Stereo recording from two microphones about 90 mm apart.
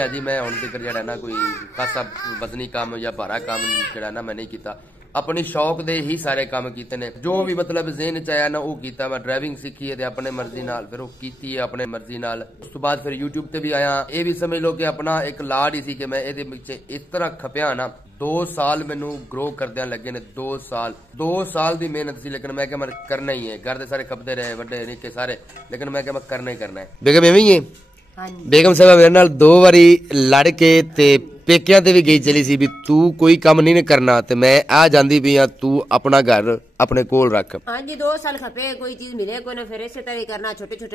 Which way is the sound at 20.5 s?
20° left (ahead or behind).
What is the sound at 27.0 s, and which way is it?
Speech, 10° left (ahead or behind).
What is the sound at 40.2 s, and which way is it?
Speech, 35° left (ahead or behind).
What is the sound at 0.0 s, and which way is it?
A man's voice, 20° left (ahead or behind).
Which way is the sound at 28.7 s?
15° left (ahead or behind).